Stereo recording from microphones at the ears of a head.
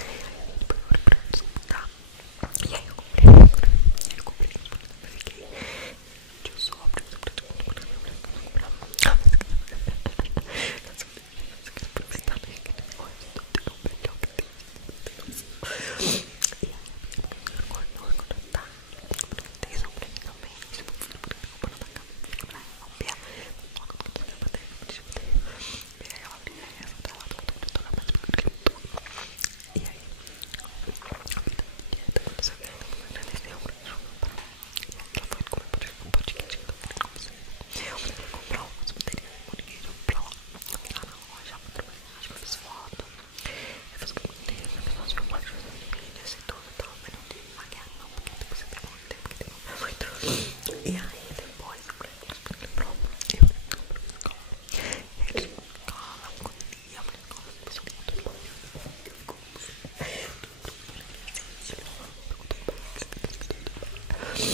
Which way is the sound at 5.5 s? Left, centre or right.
Centre.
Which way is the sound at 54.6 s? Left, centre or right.
Left.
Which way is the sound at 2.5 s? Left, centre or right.
Left.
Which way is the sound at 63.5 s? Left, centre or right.
Right.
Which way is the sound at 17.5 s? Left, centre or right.
Left.